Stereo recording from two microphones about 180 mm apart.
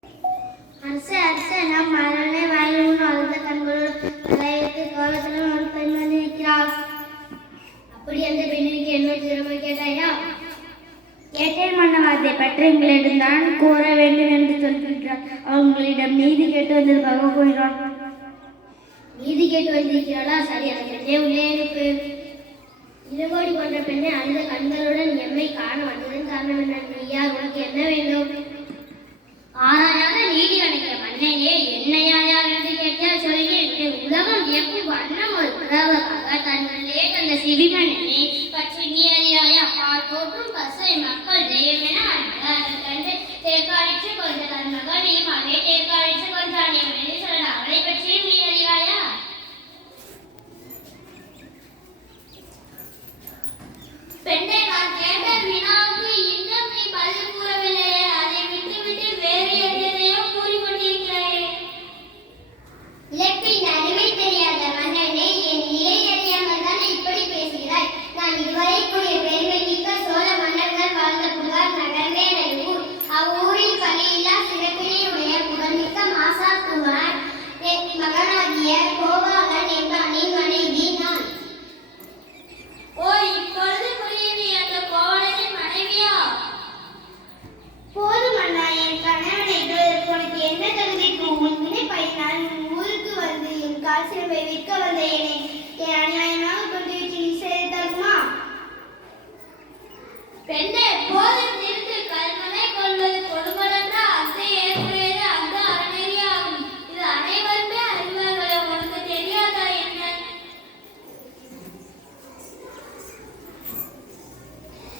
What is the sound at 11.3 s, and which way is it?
A woman's voice, 55° right (ahead or behind).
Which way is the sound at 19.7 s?
55° right (ahead or behind).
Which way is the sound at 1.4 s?
55° right (ahead or behind).